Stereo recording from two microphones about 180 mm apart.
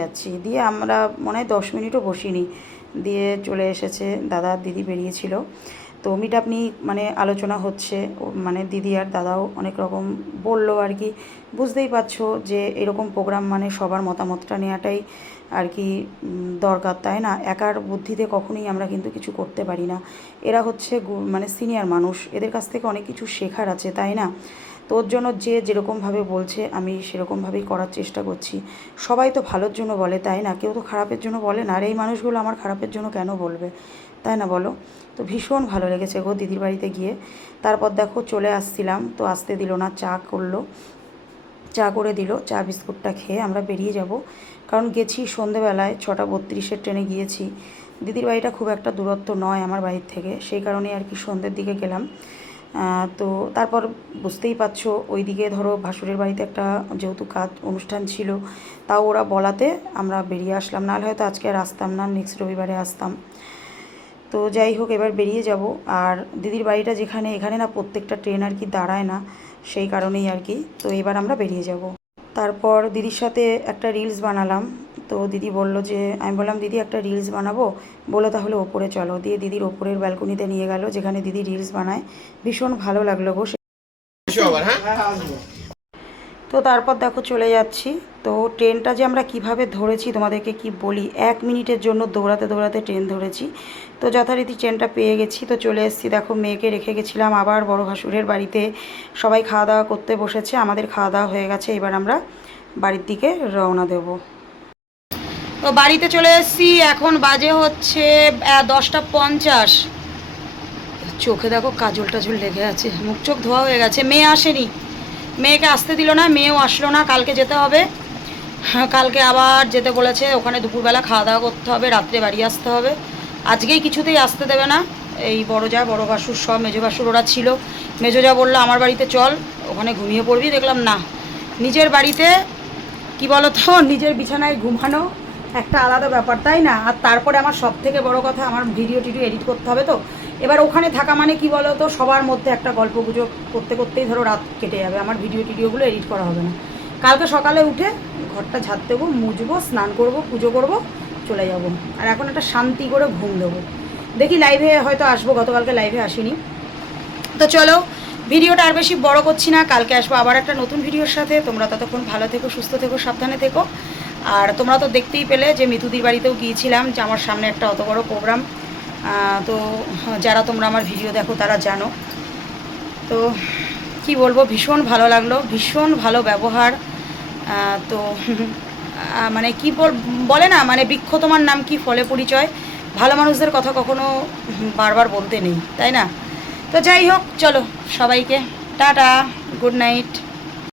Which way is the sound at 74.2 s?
5° left (ahead or behind).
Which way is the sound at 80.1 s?
45° left (ahead or behind).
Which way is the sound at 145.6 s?
10° right (ahead or behind).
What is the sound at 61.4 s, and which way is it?
A woman's voice, 10° right (ahead or behind).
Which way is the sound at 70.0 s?
50° left (ahead or behind).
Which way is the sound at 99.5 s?
30° left (ahead or behind).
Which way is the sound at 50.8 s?
5° left (ahead or behind).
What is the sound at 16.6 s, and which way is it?
Speech, 10° left (ahead or behind).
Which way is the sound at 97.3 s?
35° left (ahead or behind).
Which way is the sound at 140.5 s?
10° right (ahead or behind).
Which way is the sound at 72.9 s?
45° left (ahead or behind).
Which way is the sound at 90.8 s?
30° left (ahead or behind).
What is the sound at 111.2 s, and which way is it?
A woman's voice, 15° right (ahead or behind).